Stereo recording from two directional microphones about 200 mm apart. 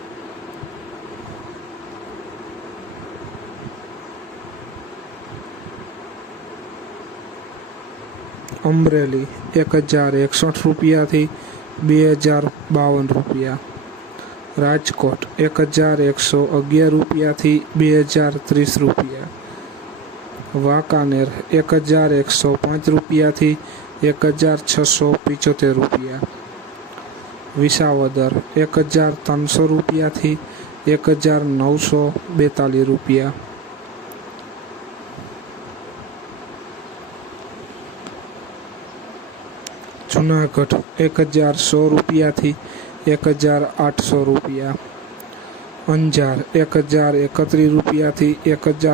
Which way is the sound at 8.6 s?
55° right (ahead or behind).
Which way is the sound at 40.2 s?
50° right (ahead or behind).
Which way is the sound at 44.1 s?
65° right (ahead or behind).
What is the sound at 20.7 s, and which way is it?
Speech, 55° right (ahead or behind).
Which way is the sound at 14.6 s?
50° right (ahead or behind).